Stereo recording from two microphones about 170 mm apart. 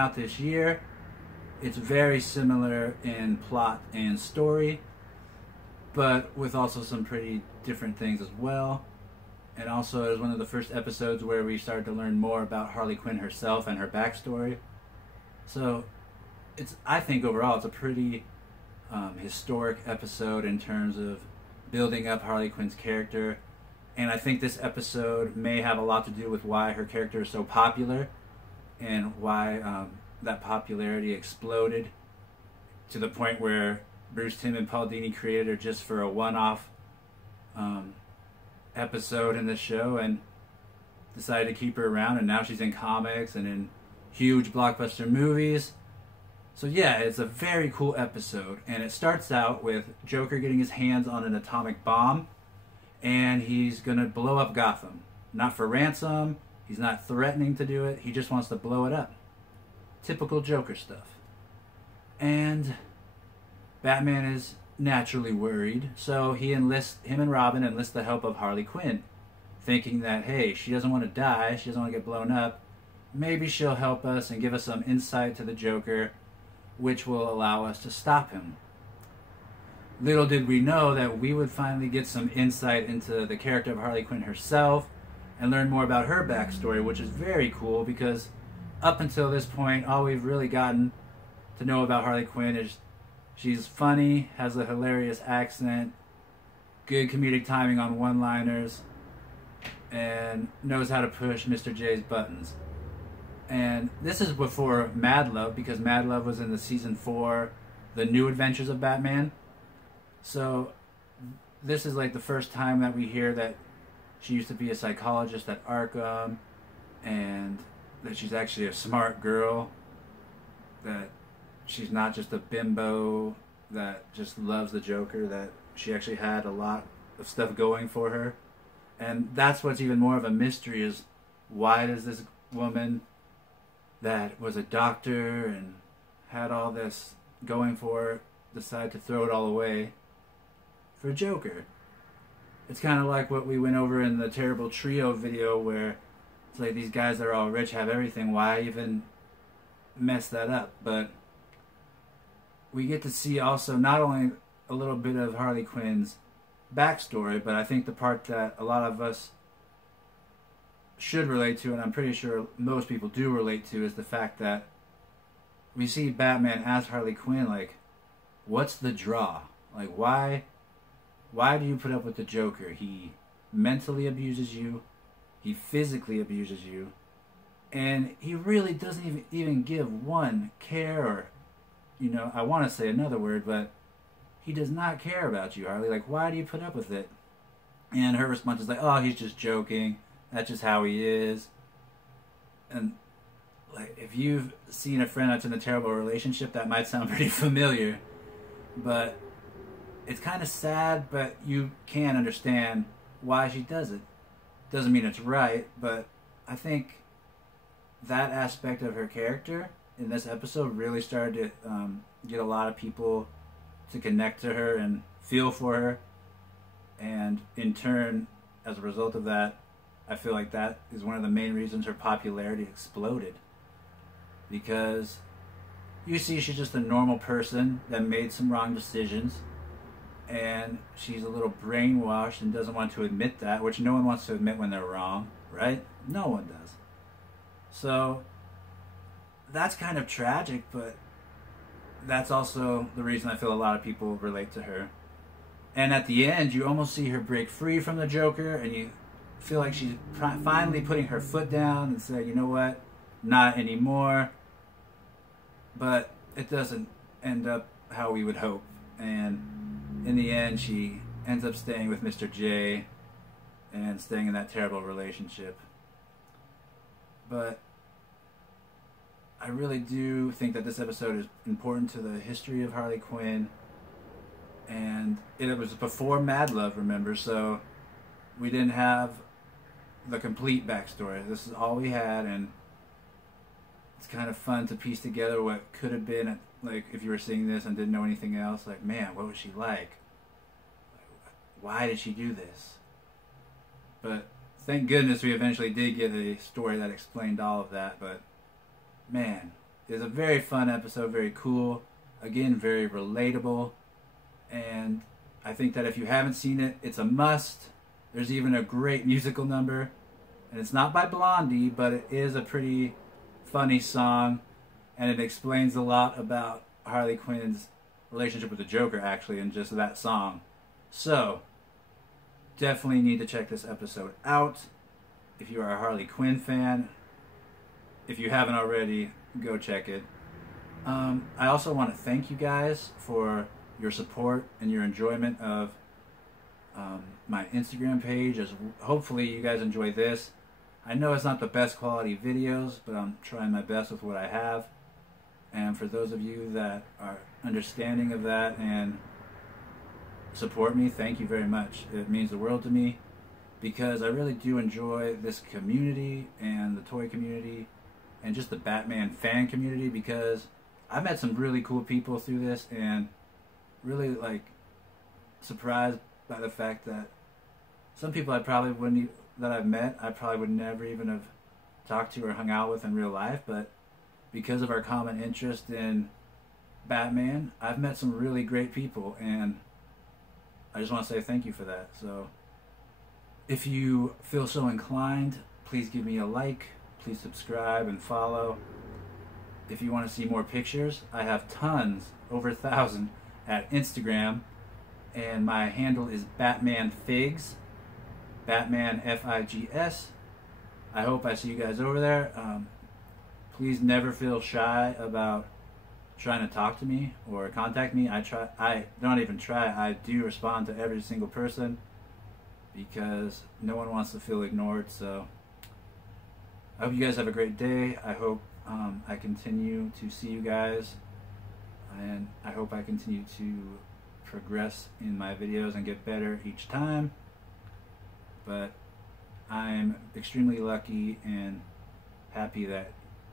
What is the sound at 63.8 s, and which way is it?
Speech, 15° right (ahead or behind).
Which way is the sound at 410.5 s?
15° right (ahead or behind).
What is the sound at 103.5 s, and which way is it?
Speech, 15° right (ahead or behind).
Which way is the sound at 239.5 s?
15° right (ahead or behind).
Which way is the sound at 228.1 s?
15° right (ahead or behind).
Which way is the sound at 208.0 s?
15° right (ahead or behind).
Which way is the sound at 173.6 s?
10° right (ahead or behind).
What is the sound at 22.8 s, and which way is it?
Speech, 15° right (ahead or behind).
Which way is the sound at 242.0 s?
15° right (ahead or behind).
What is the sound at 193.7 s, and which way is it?
Speech, 15° right (ahead or behind).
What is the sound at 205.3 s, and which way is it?
Speech, 15° right (ahead or behind).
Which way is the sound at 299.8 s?
15° right (ahead or behind).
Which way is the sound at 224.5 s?
15° right (ahead or behind).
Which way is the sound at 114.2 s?
15° right (ahead or behind).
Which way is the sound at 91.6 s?
15° right (ahead or behind).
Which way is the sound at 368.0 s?
15° right (ahead or behind).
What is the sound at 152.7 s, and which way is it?
Speech, 15° right (ahead or behind).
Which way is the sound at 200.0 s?
15° right (ahead or behind).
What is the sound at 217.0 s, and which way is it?
Speech, 15° right (ahead or behind).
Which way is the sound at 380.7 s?
15° right (ahead or behind).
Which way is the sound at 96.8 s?
15° right (ahead or behind).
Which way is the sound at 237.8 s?
10° right (ahead or behind).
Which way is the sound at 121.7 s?
15° right (ahead or behind).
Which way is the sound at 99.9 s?
15° right (ahead or behind).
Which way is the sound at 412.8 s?
15° right (ahead or behind).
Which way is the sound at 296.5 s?
15° right (ahead or behind).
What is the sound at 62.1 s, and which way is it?
Speech, 15° right (ahead or behind).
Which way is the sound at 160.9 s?
15° right (ahead or behind).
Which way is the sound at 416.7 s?
15° right (ahead or behind).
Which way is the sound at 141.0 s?
10° right (ahead or behind).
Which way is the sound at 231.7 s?
15° right (ahead or behind).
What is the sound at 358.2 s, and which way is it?
A man's voice, 15° right (ahead or behind).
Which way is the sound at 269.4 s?
15° right (ahead or behind).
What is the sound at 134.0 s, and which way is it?
Speech, 15° right (ahead or behind).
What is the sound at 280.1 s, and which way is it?
Speech, 15° right (ahead or behind).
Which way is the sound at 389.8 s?
15° right (ahead or behind).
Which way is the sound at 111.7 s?
15° right (ahead or behind).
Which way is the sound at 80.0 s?
10° right (ahead or behind).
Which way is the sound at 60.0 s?
15° right (ahead or behind).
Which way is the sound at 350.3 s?
15° right (ahead or behind).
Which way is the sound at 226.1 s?
15° right (ahead or behind).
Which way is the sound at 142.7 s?
15° right (ahead or behind).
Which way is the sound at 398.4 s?
15° right (ahead or behind).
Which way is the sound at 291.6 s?
15° right (ahead or behind).